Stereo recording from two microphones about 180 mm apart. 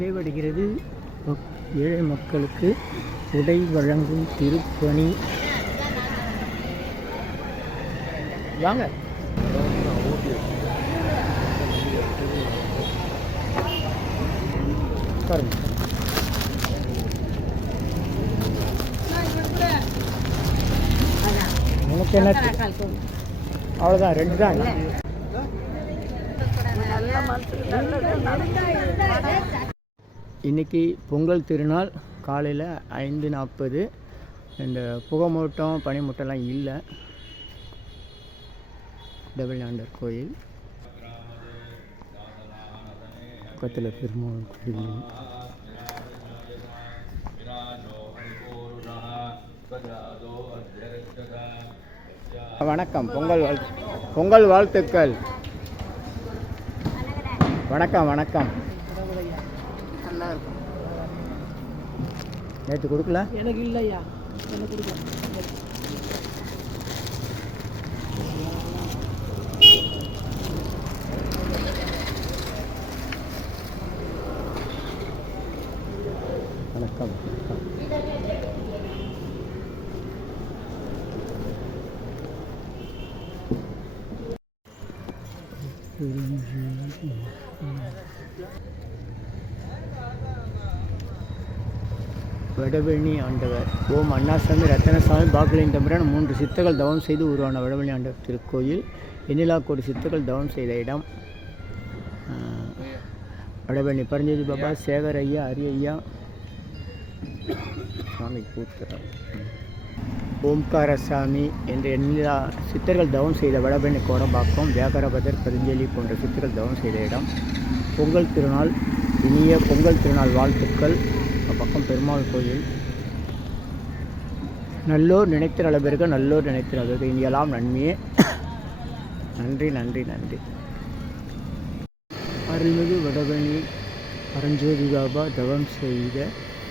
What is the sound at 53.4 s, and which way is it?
Speech, 30° left (ahead or behind).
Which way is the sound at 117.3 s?
65° left (ahead or behind).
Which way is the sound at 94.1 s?
Centre (ahead or behind).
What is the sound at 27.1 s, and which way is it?
Speech, 5° right (ahead or behind).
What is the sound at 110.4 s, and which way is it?
Speech, centre (ahead or behind).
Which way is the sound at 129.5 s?
10° right (ahead or behind).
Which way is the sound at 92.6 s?
5° right (ahead or behind).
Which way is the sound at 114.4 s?
50° left (ahead or behind).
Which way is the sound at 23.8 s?
10° right (ahead or behind).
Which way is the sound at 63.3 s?
35° right (ahead or behind).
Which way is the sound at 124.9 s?
5° right (ahead or behind).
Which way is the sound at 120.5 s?
65° left (ahead or behind).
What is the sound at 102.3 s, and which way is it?
Music, centre (ahead or behind).